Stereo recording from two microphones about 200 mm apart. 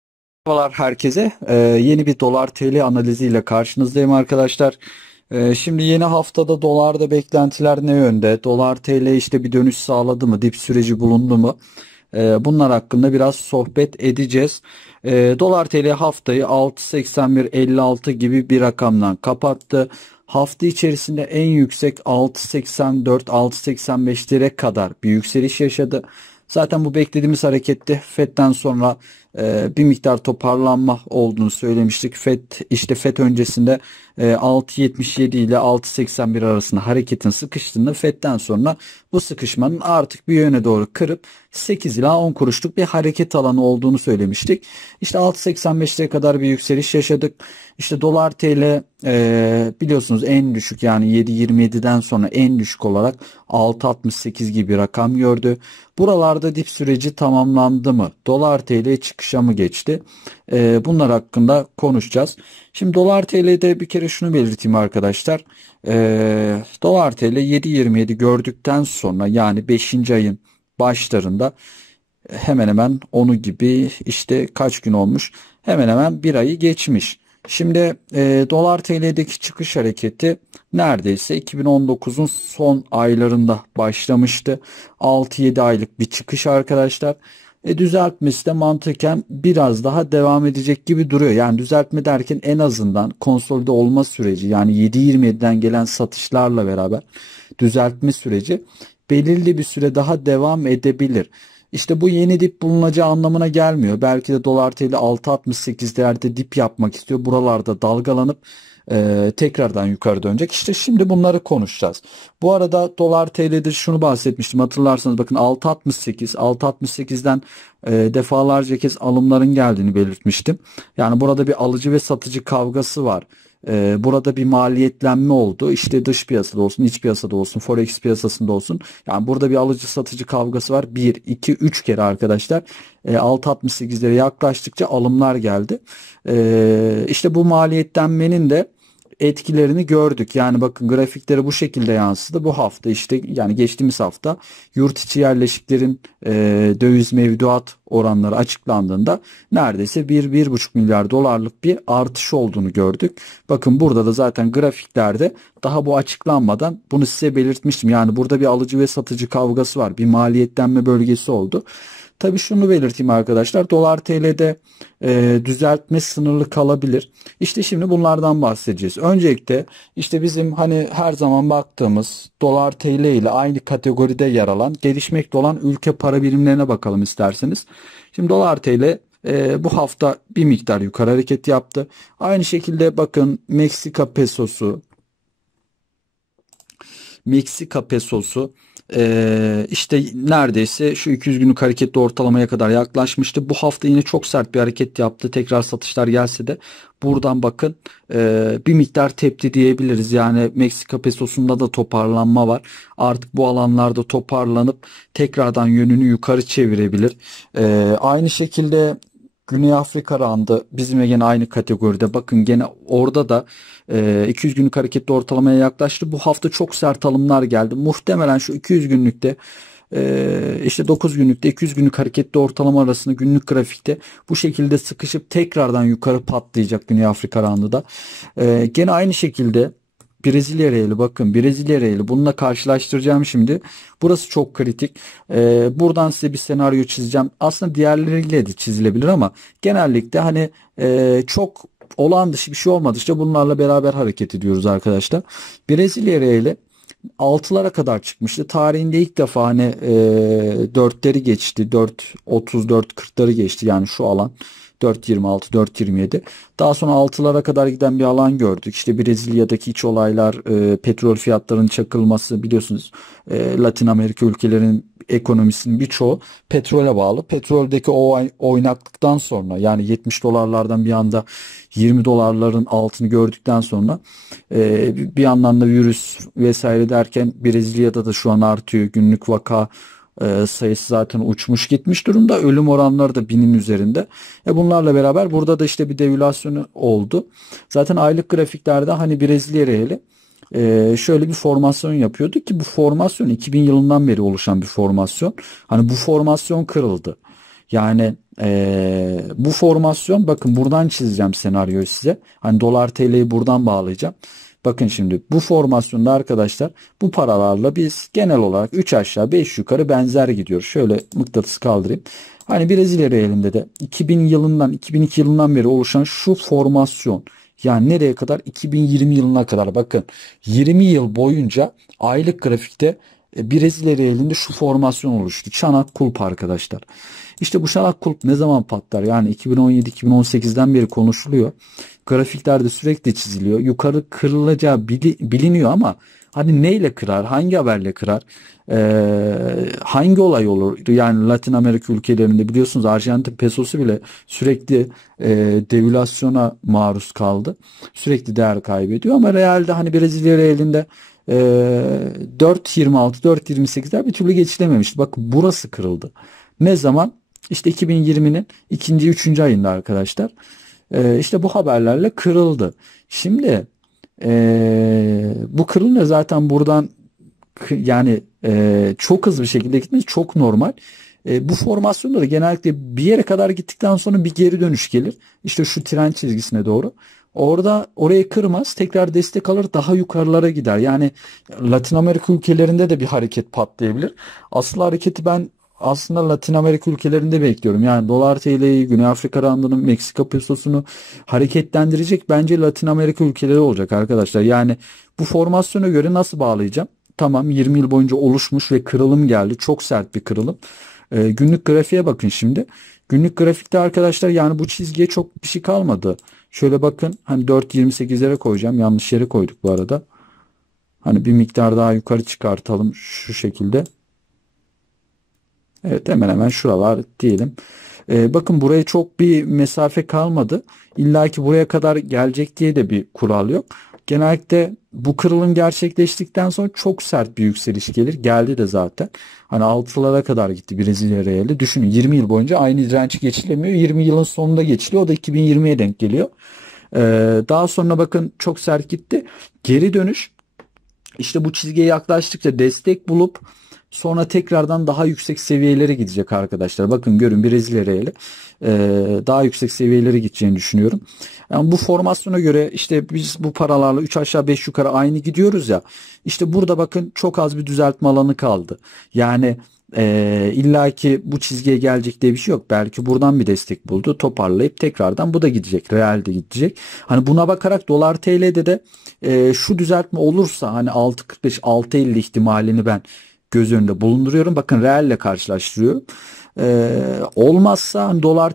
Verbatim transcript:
Merhabalar herkese. Ee, yeni bir dolar T L analiziyle karşınızdayım arkadaşlar. Ee, şimdi yeni haftada dolarda beklentiler ne yönde? Dolar T L işte bir dönüş sağladı mı? Dip süreci bulundu mu? Ee, bunlar hakkında biraz sohbet edeceğiz. Ee, dolar T L haftayı altı seksen bir elli altı gibi bir rakamdan kapattı. Hafta içerisinde en yüksek altı seksen dört altı seksen beşlere kadar bir yükseliş yaşadı. Zaten bu beklediğimiz hareketti. Fed'den sonra e, bir miktar toparlanma olduğunu söylemiştik. Fed işte Fed öncesinde e, altı yetmiş yedi ile altı seksen bir arasında hareketin sıkıştığında Fed'den sonra bu sıkışmanın artık bir yöne doğru kırıp sekiz ila on kuruşluk bir hareket alanı olduğunu söylemiştik. İşte altı seksen beşlere kadar bir yükseliş yaşadık. İşte dolar T L e, biliyorsunuz en düşük yani yedi yirmi yediden sonra en düşük olarak altı altmış sekiz gibi bir rakam gördü. Buralarda dip süreci tamamlandı mı? Dolar T L çıkışa mı geçti? E, bunlar hakkında konuşacağız. Şimdi dolar T L'de bir kere şunu belirteyim arkadaşlar. E, dolar T L yedi yirmi yedi gördükten sonra yani beşinci ayın başlarında hemen hemen onu gibi işte kaç gün olmuş? Hemen hemen bir ayı geçmiş. Şimdi e, dolar T L'deki çıkış hareketi neredeyse iki bin on dokuzun son aylarında başlamıştı. altı yedi aylık bir çıkış arkadaşlar. E, düzeltmesi de mantıken biraz daha devam edecek gibi duruyor. Yani düzeltme derken en azından konsolide olma süreci yani yedi yirmi yediden gelen satışlarla beraber düzeltme süreci belirli bir süre daha devam edebilir. İşte bu yeni dip bulunacağı anlamına gelmiyor. Belki de dolar T L altı altmış sekizlerde dip yapmak istiyor. Buralarda dalgalanıp e, tekrardan yukarı dönecek. İşte şimdi bunları konuşacağız. Bu arada dolar T L'de şunu bahsetmiştim. Hatırlarsanız bakın altı altmış sekiz altı altmış sekizden e, defalarca kez alımların geldiğini belirtmiştim. Yani burada bir alıcı ve satıcı kavgası var. Ee, burada bir maliyetlenme oldu. İşte dış piyasada olsun, iç piyasada olsun, forex piyasasında olsun. Yani burada bir alıcı satıcı kavgası var. bir, iki, üç kere arkadaşlar e, altı altmış sekizlere yaklaştıkça alımlar geldi. E, işte bu maliyetlenmenin de etkilerini gördük. Yani bakın grafikleri bu şekilde yansıdı. Bu hafta işte yani geçtiğimiz hafta yurt içi yerleşiklerin e, döviz mevduat oranları açıklandığında neredeyse bir bir buçuk milyar dolarlık bir artış olduğunu gördük. Bakın burada da zaten grafiklerde daha bu açıklanmadan bunu size belirtmiştim. Yani burada bir alıcı ve satıcı kavgası var. Bir maliyetlenme bölgesi oldu. Tabii şunu belirteyim arkadaşlar. Dolar T L'de e, düzeltme sınırlı kalabilir. İşte şimdi bunlardan bahsedeceğiz. Öncelikle işte bizim hani her zaman baktığımız dolar T L ile aynı kategoride yer alan gelişmekte olan ülke para birimlerine bakalım isterseniz. Şimdi dolar T L e, bu hafta bir miktar yukarı hareket yaptı. Aynı şekilde bakın Meksika pesosu Meksika pesosu Ee, işte neredeyse şu iki yüz günlük hareketli ortalamaya kadar yaklaşmıştı. Bu hafta yine çok sert bir hareket yaptı. Tekrar satışlar gelse de buradan bakın e, bir miktar tepti diyebiliriz. Yani Meksika pesosunda da toparlanma var. Artık bu alanlarda toparlanıp tekrardan yönünü yukarı çevirebilir. E, aynı şekilde Güney Afrika randı bizimle gene aynı kategoride. Bakın gene orada da e, iki yüz günlük hareketli ortalamaya yaklaştı. Bu hafta çok sert alımlar geldi. Muhtemelen şu iki yüz günlükte e, işte dokuz günlükte iki yüz günlük hareketli ortalama arasında günlük grafikte bu şekilde sıkışıp tekrardan yukarı patlayacak Güney Afrika randı da. E, gene aynı şekilde Brezilya reali bakın Brezilya reali bununla karşılaştıracağım şimdi. Burası çok kritik. Ee, buradan size bir senaryo çizeceğim. Aslında diğerleriyle de çizilebilir ama genellikle hani e, çok olağan dışı bir şey olmadı. İşte bunlarla beraber hareket ediyoruz arkadaşlar. Brezilya reali altılara kadar çıkmıştı. Tarihinde ilk defa hani e, dörtleri geçti. dört otuz dört kırkları geçti yani şu alan. dört yirmi altı, dört yirmi yedi. Daha sonra altılara kadar giden bir alan gördük. İşte Brezilya'daki iç olaylar, e, petrol fiyatlarının çakılması, biliyorsunuz e, Latin Amerika ülkelerinin ekonomisinin birçoğu petrole bağlı. Petroldeki o oynaklıktan sonra, yani yetmiş dolarlardan bir anda yirmi dolarların altını gördükten sonra e, bir yandan da virüs vesaire derken Brezilya'da da şu an artıyor. Günlük vaka e, sayısı zaten uçmuş gitmiş durumda. Ölüm oranları da binin üzerinde. E, bunlarla beraber burada da işte bir devülasyon oldu. Zaten aylık grafiklerde hani Brezilya reali Ee, şöyle bir formasyon yapıyordu ki bu formasyon iki bin yılından beri oluşan bir formasyon. Hani bu formasyon kırıldı. Yani ee, bu formasyon, bakın buradan çizeceğim senaryoyu size. Hani dolar T L'yi buradan bağlayacağım. Bakın şimdi bu formasyonda arkadaşlar bu paralarla biz genel olarak üç aşağı beş yukarı benzer gidiyor. Şöyle mıknatısı kaldırayım. Hani Brezilya realinde de iki bin yılından iki bin iki yılından beri oluşan şu formasyon, yani nereye kadar? iki bin yirmi yılına kadar. Bakın yirmi yıl boyunca aylık grafikte Brezilya realinde şu formasyon oluştu. Çanak kulp arkadaşlar. İşte bu çanak kulp ne zaman patlar? Yani iki bin on yedi iki bin on sekizden beri konuşuluyor. Grafiklerde sürekli çiziliyor. Yukarı kırılacağı biliniyor ama hani neyle kırar? Hangi haberle kırar? Ee, hangi olay olur? Yani Latin Amerika ülkelerinde biliyorsunuz Arjantin pesosu bile sürekli e, devülasyona maruz kaldı. Sürekli değer kaybediyor ama realde hani Brezilya realinde e, dört yirmi altı dört yirmi sekizler bir türlü geçilememişti. Bakın burası kırıldı. Ne zaman? İşte iki bin yirminin ikinci üçüncü ayında arkadaşlar. E, işte bu haberlerle kırıldı. Şimdi e, bu kırılınca zaten buradan yani e, çok hızlı bir şekilde gitmesi çok normal. E, bu formasyonda genellikle bir yere kadar gittikten sonra bir geri dönüş gelir. İşte şu tren çizgisine doğru. Orada orayı kırmaz, tekrar destek alır, daha yukarılara gider. Yani Latin Amerika ülkelerinde de bir hareket patlayabilir. Asıl hareketi ben aslında Latin Amerika ülkelerinde bekliyorum. Yani dolar T L'yi, Güney Afrika randını, Meksika pesosunu hareketlendirecek bence Latin Amerika ülkeleri olacak arkadaşlar. Yani bu formasyona göre nasıl bağlayacağım? Tamam, yirmi yıl boyunca oluşmuş ve kırılım geldi. Çok sert bir kırılım. Ee, günlük grafiğe bakın şimdi. Günlük grafikte arkadaşlar yani bu çizgiye çok bir şey kalmadı. Şöyle bakın, hani dört yirmi sekizlere koyacağım. Yanlış yere koyduk bu arada. Hani bir miktar daha yukarı çıkartalım şu şekilde. Evet, hemen hemen şuralar diyelim. Ee, bakın buraya çok bir mesafe kalmadı. İlla ki buraya kadar gelecek diye de bir kural yok. Genellikle bu kırılım gerçekleştikten sonra çok sert bir yükseliş gelir. Geldi de zaten. Hani altılara kadar gitti Brezilya reali. Düşünün, yirmi yıl boyunca aynı direnç geçilemiyor. yirmi yılın sonunda geçiliyor. O da iki bin yirmiye denk geliyor. Ee, daha sonra bakın çok sert gitti. Geri dönüş işte bu çizgiye yaklaştıkça destek bulup sonra tekrardan daha yüksek seviyelere gidecek arkadaşlar. Bakın görün Brezilya reali e, daha yüksek seviyelere gideceğini düşünüyorum. Yani bu formasyona göre işte biz bu paralarla üç aşağı beş yukarı aynı gidiyoruz ya. İşte burada bakın çok az bir düzeltme alanı kaldı. Yani e, illa ki bu çizgiye gelecek diye bir şey yok. Belki buradan bir destek buldu, toparlayıp tekrardan bu da gidecek. Realde gidecek. Hani buna bakarak dolar T L'de de e, şu düzeltme olursa hani altı kırk beş altı elli ihtimalini ben göz önünde bulunduruyorum. Bakın real ile karşılaştırıyorum. Ee, olmazsa hani dolar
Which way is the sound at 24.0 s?
10° right (ahead or behind).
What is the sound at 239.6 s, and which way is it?
Speech, 10° right (ahead or behind).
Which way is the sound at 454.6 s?
10° right (ahead or behind).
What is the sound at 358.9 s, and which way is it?
Speech, 15° right (ahead or behind).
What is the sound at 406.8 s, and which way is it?
Speech, 10° right (ahead or behind).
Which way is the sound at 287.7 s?
10° right (ahead or behind).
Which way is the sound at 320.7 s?
25° right (ahead or behind).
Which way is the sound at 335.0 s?
10° right (ahead or behind).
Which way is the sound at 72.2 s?
10° right (ahead or behind).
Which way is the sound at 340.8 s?
10° right (ahead or behind).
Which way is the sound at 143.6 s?
10° right (ahead or behind).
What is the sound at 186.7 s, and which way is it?
Speech, 5° left (ahead or behind).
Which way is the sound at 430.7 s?
20° right (ahead or behind).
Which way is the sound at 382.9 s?
20° right (ahead or behind).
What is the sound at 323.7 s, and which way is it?
Speech, 20° right (ahead or behind).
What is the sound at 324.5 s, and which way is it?
Speech, 5° right (ahead or behind).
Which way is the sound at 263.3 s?
15° right (ahead or behind).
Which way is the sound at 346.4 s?
10° right (ahead or behind).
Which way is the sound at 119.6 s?
10° right (ahead or behind).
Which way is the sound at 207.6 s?
20° right (ahead or behind).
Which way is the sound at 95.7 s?
15° right (ahead or behind).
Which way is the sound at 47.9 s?
15° right (ahead or behind).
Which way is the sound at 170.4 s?
25° right (ahead or behind).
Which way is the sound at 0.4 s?
5° right (ahead or behind).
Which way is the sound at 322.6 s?
45° right (ahead or behind).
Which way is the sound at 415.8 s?
10° right (ahead or behind).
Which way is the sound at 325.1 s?
20° right (ahead or behind).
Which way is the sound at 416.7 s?
Centre (ahead or behind).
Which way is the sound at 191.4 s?
5° right (ahead or behind).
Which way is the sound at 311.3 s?
10° right (ahead or behind).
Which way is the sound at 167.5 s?
10° right (ahead or behind).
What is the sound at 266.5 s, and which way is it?
Speech, 25° right (ahead or behind).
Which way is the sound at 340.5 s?
25° right (ahead or behind).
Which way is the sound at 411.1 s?
15° right (ahead or behind).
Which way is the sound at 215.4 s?
5° right (ahead or behind).